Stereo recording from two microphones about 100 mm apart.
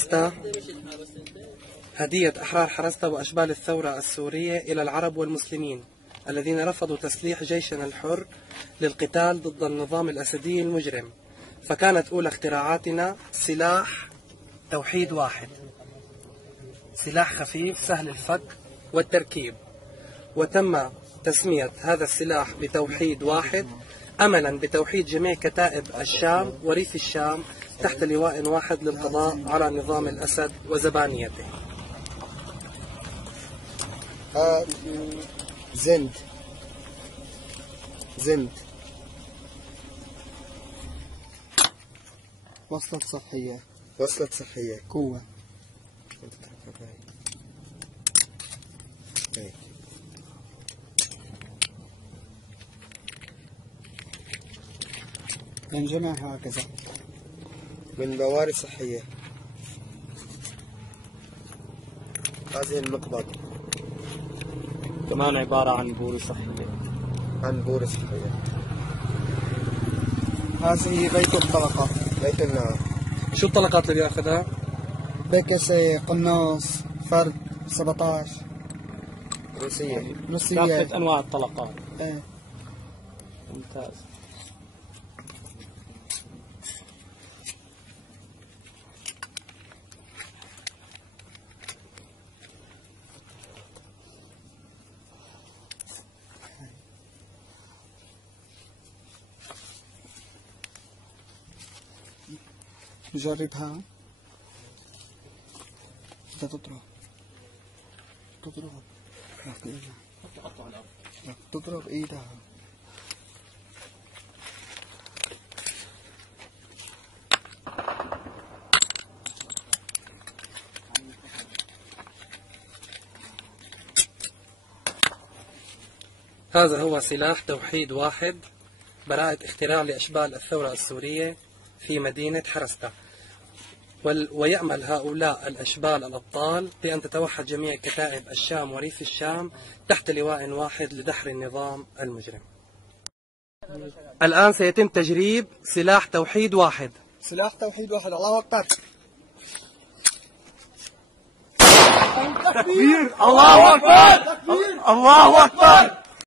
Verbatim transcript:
هدية أحرار حرستا وأشبال الثورة السورية إلى العرب والمسلمين الذين رفضوا تسليح جيشنا الحر للقتال ضد النظام الأسدي المجرم، فكانت أولى اختراعاتنا سلاح توحيد واحد، سلاح خفيف سهل الفك والتركيب، وتم تسمية هذا السلاح بتوحيد واحد أملا بتوحيد جميع كتائب الشام وريف الشام تحت لواء واحد للقضاء على نظام الأسد وزبانيته. آه زند زند وصلة صحية وصلة صحية قوة ينجمع هكذا من بواري صحية. هذه المقبض كمان عبارة عن بوري صحية عن بوري صحية. هذه بيت الطلقة بيت النار. شو الطلقات اللي بياخذها؟ بكسة قناص فرد سبعة عشر روسية روسية كافة أنواع الطلقات. ايه ممتاز. نجربها. انت تضرب تضرب تضرب ايدها. هذا هو سلاح توحيد واحد براءة اختراع لأشبال الثورة السورية في مدينة حرستا، ويأمل هؤلاء الأشبال الأبطال بأن تتوحد جميع كتائب الشام وريف الشام تحت لواء واحد لدحر النظام المجرم. الآن سيتم تجريب سلاح توحيد واحد. سلاح توحيد واحد. الله أكبر. تكبير. الله أكبر. الله أكبر.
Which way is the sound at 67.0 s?
Centre (ahead or behind).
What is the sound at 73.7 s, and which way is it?
A man's voice, 20° right (ahead or behind).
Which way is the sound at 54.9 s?
15° left (ahead or behind).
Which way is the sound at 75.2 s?
50° right (ahead or behind).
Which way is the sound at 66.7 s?
15° left (ahead or behind).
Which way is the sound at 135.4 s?
20° right (ahead or behind).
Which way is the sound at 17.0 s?
15° left (ahead or behind).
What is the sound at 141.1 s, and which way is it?
A man's voice, 20° right (ahead or behind).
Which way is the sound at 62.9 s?
Centre (ahead or behind).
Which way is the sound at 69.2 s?
Centre (ahead or behind).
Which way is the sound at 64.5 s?
Centre (ahead or behind).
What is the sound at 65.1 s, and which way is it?
Speech, 55° right (ahead or behind).